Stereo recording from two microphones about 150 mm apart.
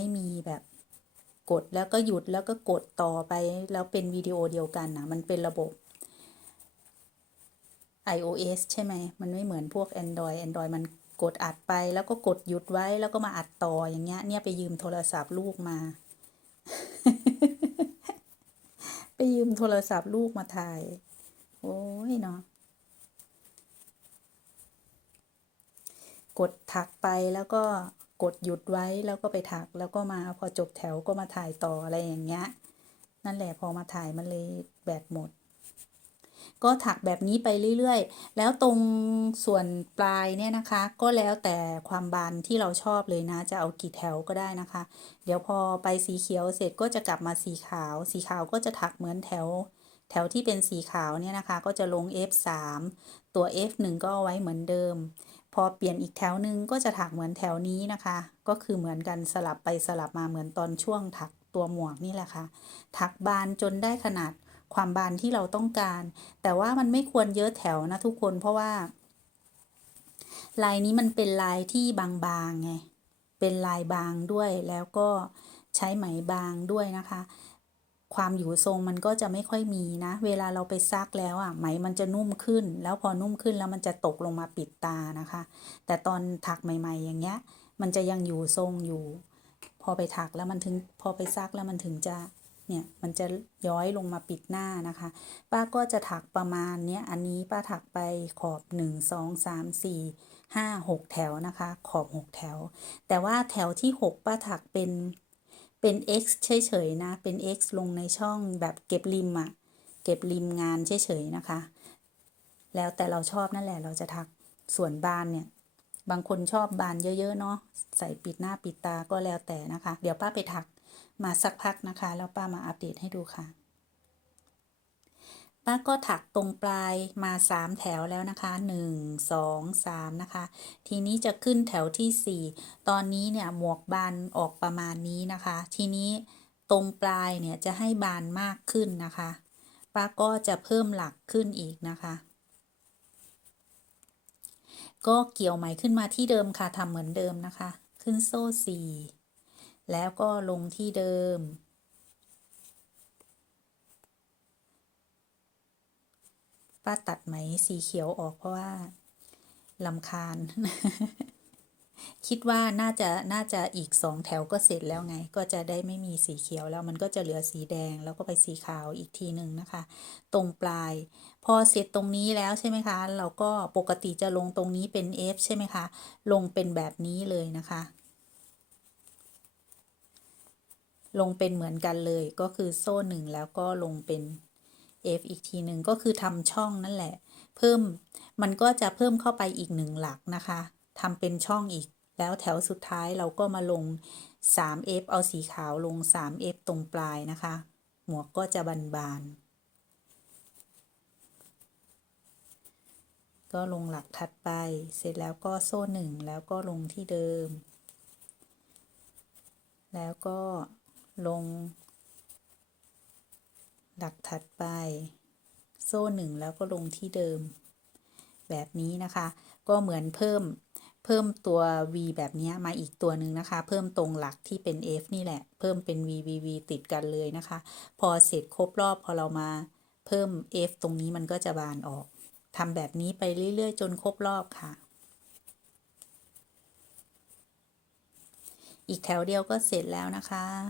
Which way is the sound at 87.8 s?
25° left (ahead or behind).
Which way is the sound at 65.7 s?
25° left (ahead or behind).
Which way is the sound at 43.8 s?
25° left (ahead or behind).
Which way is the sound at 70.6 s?
30° left (ahead or behind).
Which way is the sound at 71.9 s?
25° left (ahead or behind).